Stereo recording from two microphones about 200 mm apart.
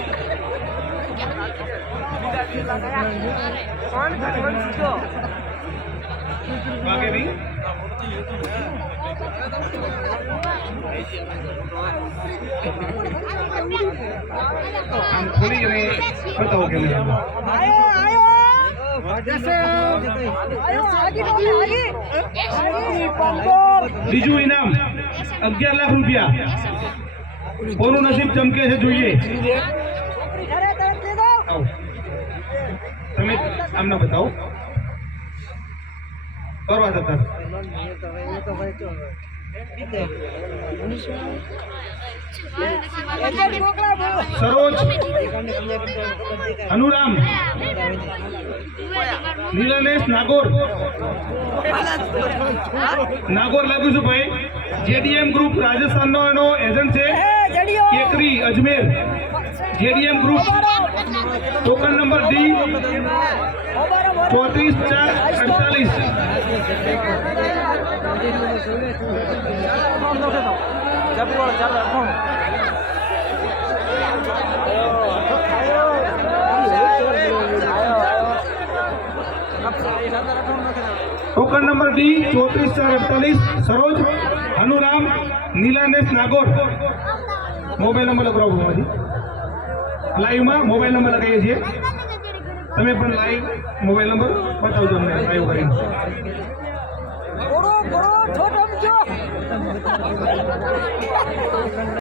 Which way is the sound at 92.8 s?
50° left (ahead or behind).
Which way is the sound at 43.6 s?
40° left (ahead or behind).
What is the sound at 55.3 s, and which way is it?
A man's voice, 50° left (ahead or behind).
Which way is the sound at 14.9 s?
25° left (ahead or behind).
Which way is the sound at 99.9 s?
45° left (ahead or behind).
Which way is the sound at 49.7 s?
55° left (ahead or behind).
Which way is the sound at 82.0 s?
35° left (ahead or behind).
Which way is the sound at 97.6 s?
40° left (ahead or behind).